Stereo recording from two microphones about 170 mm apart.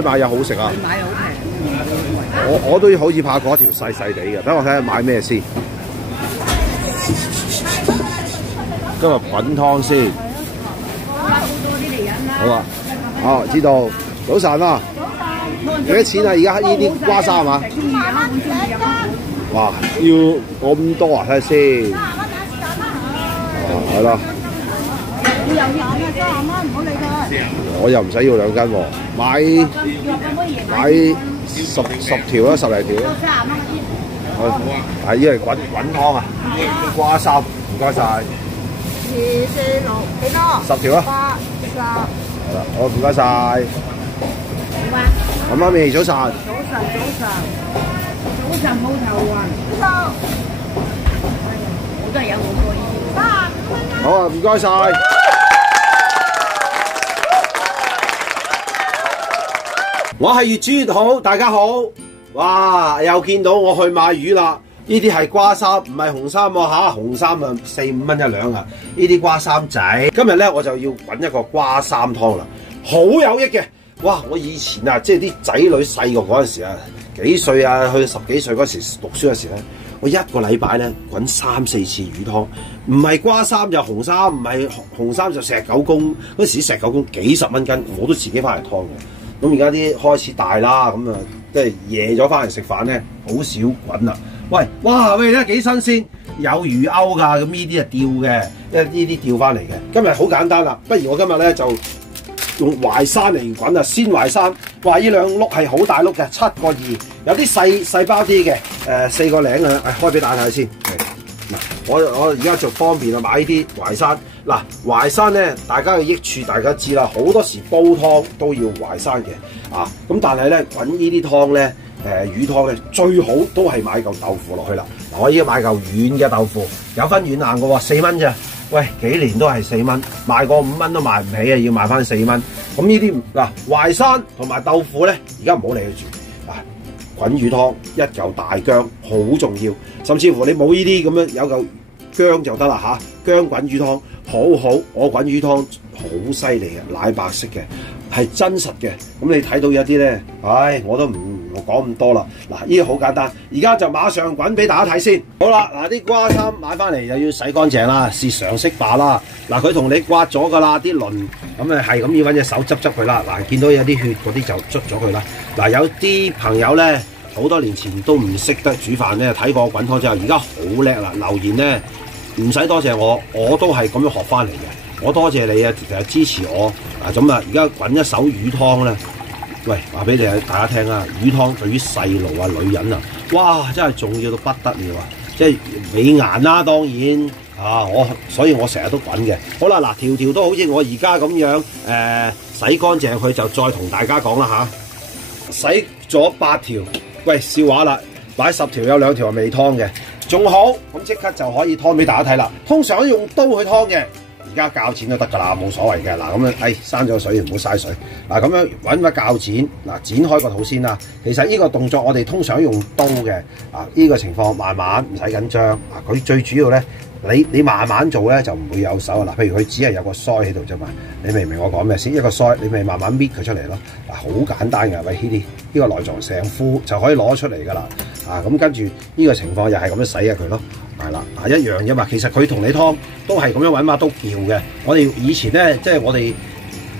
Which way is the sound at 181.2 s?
40° right (ahead or behind).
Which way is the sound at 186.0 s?
40° right (ahead or behind).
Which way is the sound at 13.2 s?
20° right (ahead or behind).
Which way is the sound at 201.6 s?
30° right (ahead or behind).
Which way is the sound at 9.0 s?
30° right (ahead or behind).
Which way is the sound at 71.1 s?
15° right (ahead or behind).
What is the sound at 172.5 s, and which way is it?
Speech, 35° right (ahead or behind).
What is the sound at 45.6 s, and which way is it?
Speech, 20° right (ahead or behind).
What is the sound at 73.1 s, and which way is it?
Speech, 35° right (ahead or behind).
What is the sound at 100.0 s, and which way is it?
Speech, 35° right (ahead or behind).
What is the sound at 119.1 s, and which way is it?
Speech, 45° right (ahead or behind).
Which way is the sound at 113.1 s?
40° right (ahead or behind).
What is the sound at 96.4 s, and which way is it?
Speech, 30° right (ahead or behind).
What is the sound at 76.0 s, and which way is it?
Speech, 30° right (ahead or behind).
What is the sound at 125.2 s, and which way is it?
Speech, 25° right (ahead or behind).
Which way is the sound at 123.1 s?
50° right (ahead or behind).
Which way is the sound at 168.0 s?
35° right (ahead or behind).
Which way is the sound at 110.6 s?
55° right (ahead or behind).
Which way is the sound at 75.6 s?
45° right (ahead or behind).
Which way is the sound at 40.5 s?
30° right (ahead or behind).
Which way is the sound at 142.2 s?
45° right (ahead or behind).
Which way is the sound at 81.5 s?
50° right (ahead or behind).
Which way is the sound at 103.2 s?
30° right (ahead or behind).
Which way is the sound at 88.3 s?
25° right (ahead or behind).